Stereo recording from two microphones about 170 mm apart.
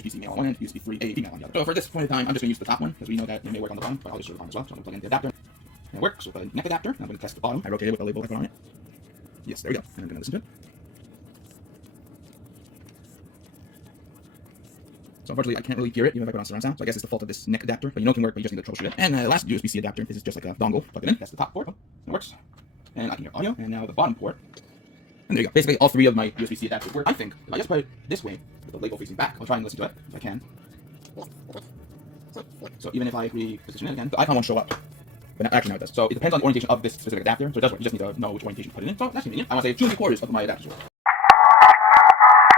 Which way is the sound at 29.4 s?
40° left (ahead or behind).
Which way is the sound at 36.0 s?
40° left (ahead or behind).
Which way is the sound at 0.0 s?
60° left (ahead or behind).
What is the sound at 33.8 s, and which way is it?
Speech, 40° left (ahead or behind).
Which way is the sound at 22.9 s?
45° left (ahead or behind).